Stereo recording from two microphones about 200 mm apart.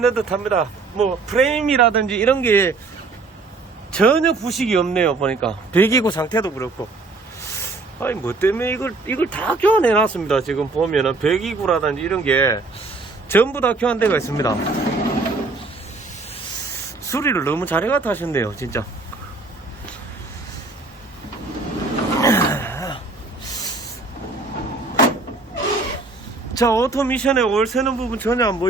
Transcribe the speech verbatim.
듯합니다. 뭐 프레임이라든지 이런 게 전혀 부식이 없네요. 보니까 배기구 상태도 그렇고. 아니 뭐 때문에 이걸 이걸 다 교환해 놨습니다. 지금 보면은 배기구라든지 이런 게 전부 다 교환대가 있습니다. 수리를 너무 잘해갖고 하셨네요 진짜. 자, 오토미션에 올 새는 부분 전혀 안 보이고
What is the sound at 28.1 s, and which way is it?
Speech, 10° left (ahead or behind).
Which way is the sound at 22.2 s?
15° left (ahead or behind).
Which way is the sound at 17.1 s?
15° left (ahead or behind).